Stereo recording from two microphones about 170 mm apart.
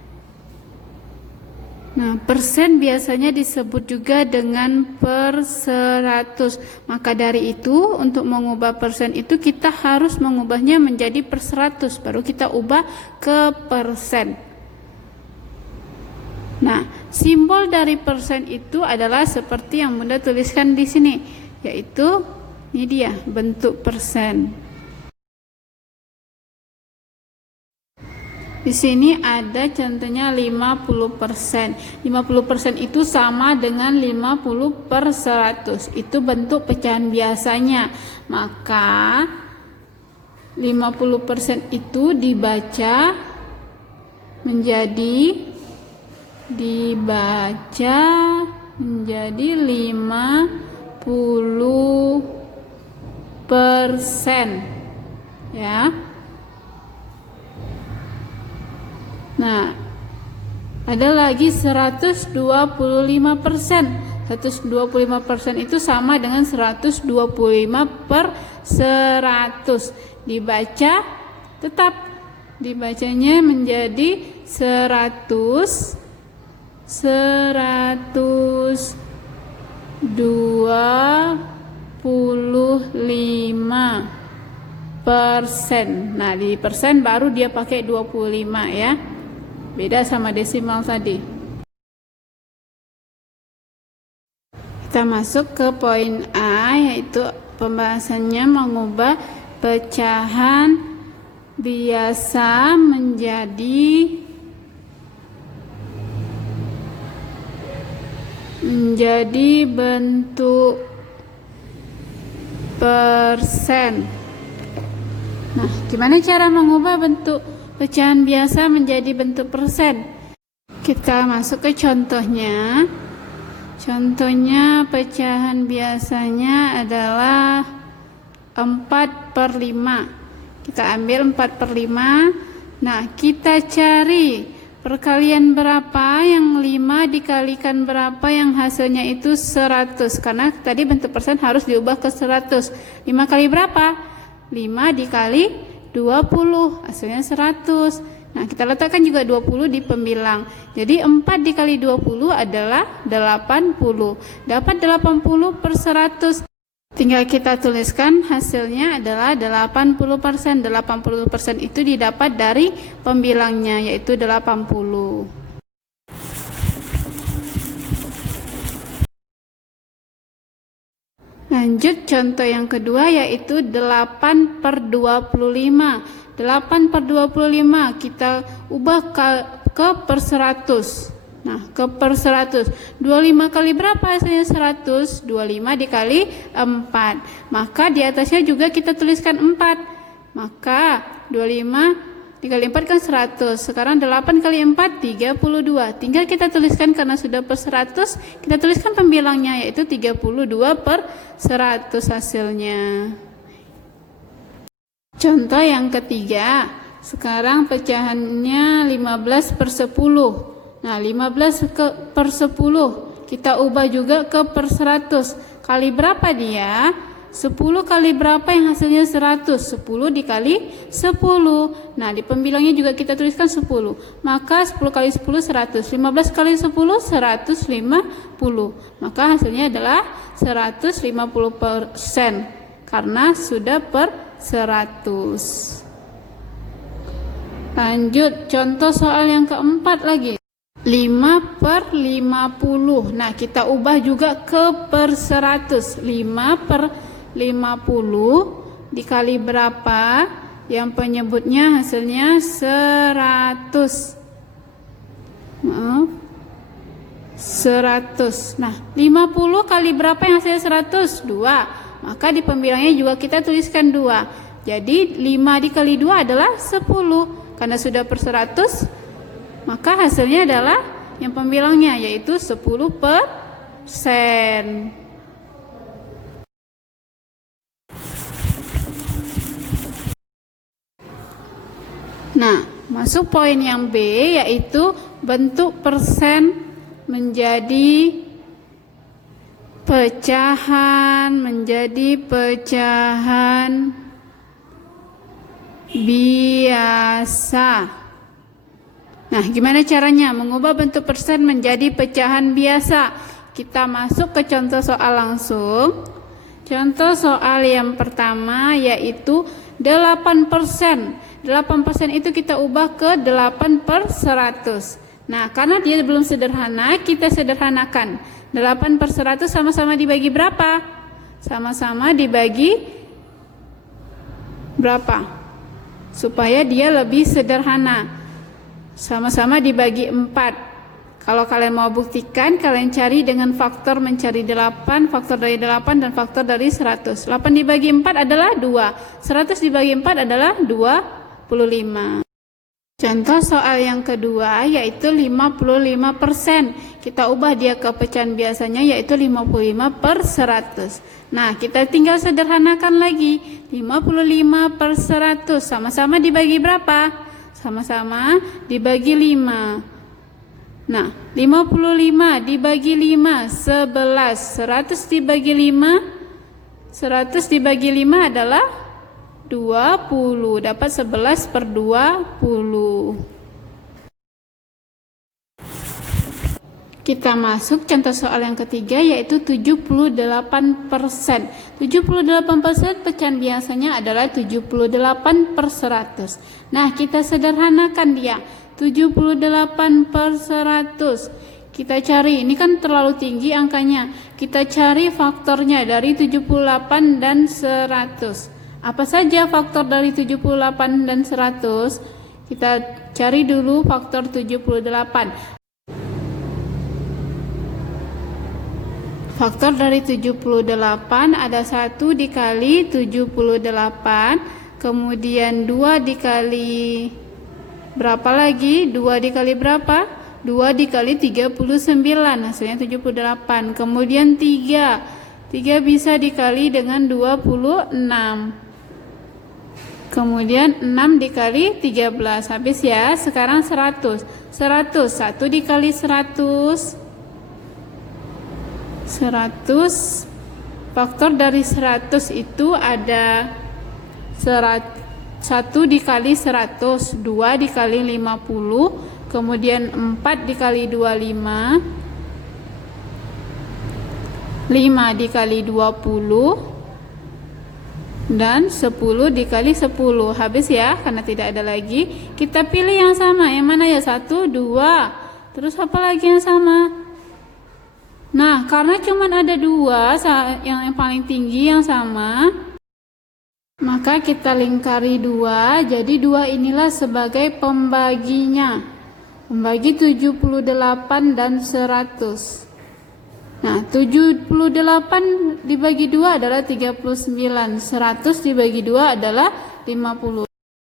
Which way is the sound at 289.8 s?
45° left (ahead or behind).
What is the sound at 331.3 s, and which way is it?
A woman's voice, 40° left (ahead or behind).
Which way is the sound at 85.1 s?
30° left (ahead or behind).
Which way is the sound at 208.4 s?
35° left (ahead or behind).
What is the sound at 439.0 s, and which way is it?
A woman's voice, 35° left (ahead or behind).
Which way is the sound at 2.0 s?
50° left (ahead or behind).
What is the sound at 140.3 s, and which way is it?
A woman's voice, 45° left (ahead or behind).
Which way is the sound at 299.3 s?
45° left (ahead or behind).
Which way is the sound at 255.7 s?
40° left (ahead or behind).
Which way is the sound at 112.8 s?
45° left (ahead or behind).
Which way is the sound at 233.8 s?
35° left (ahead or behind).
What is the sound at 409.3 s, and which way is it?
A woman's voice, 45° left (ahead or behind).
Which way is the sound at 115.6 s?
20° left (ahead or behind).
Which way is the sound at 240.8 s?
40° left (ahead or behind).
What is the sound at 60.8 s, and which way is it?
A woman's voice, 30° left (ahead or behind).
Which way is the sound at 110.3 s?
45° left (ahead or behind).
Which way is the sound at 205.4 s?
35° left (ahead or behind).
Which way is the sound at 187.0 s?
45° left (ahead or behind).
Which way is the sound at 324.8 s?
40° left (ahead or behind).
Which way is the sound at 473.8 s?
30° left (ahead or behind).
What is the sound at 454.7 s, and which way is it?
A woman's voice, 35° left (ahead or behind).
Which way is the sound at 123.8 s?
40° left (ahead or behind).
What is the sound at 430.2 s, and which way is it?
A woman's voice, 35° left (ahead or behind).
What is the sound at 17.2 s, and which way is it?
A woman's voice, 45° left (ahead or behind).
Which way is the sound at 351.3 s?
40° left (ahead or behind).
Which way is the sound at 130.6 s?
45° left (ahead or behind).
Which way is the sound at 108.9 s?
35° left (ahead or behind).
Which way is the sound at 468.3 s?
30° left (ahead or behind).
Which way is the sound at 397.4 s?
35° left (ahead or behind).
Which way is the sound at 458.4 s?
35° left (ahead or behind).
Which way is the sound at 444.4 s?
30° left (ahead or behind).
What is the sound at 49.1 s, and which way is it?
Speech, 30° left (ahead or behind).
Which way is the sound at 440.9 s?
35° left (ahead or behind).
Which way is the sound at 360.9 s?
35° left (ahead or behind).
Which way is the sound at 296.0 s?
40° left (ahead or behind).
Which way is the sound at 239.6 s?
30° left (ahead or behind).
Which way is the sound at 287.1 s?
35° left (ahead or behind).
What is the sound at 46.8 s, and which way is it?
Music, 30° left (ahead or behind).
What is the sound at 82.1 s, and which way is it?
Mantra, 30° left (ahead or behind).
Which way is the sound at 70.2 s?
35° left (ahead or behind).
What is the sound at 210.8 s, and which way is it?
A woman's voice, 35° left (ahead or behind).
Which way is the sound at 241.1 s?
40° left (ahead or behind).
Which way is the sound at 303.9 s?
35° left (ahead or behind).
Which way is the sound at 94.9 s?
40° left (ahead or behind).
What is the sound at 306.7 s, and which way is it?
A woman's voice, 35° left (ahead or behind).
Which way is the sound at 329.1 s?
40° left (ahead or behind).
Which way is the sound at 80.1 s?
30° left (ahead or behind).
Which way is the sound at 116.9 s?
30° left (ahead or behind).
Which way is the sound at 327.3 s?
40° left (ahead or behind).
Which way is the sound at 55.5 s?
30° left (ahead or behind).